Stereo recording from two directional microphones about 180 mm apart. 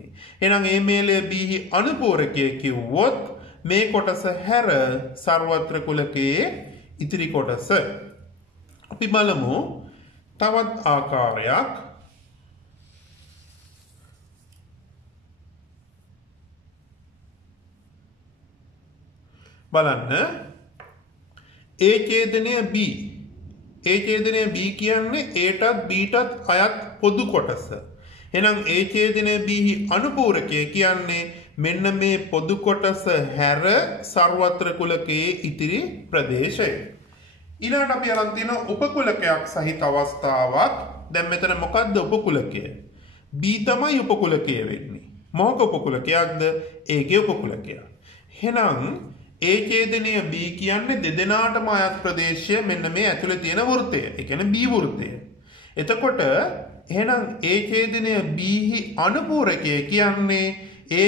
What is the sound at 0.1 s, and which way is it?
A man's voice, 30° left (ahead or behind).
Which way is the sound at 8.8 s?
30° left (ahead or behind).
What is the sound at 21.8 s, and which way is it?
A man's voice, 30° left (ahead or behind).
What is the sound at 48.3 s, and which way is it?
A man's voice, 35° left (ahead or behind).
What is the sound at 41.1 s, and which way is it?
A man's voice, 30° left (ahead or behind).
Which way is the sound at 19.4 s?
25° left (ahead or behind).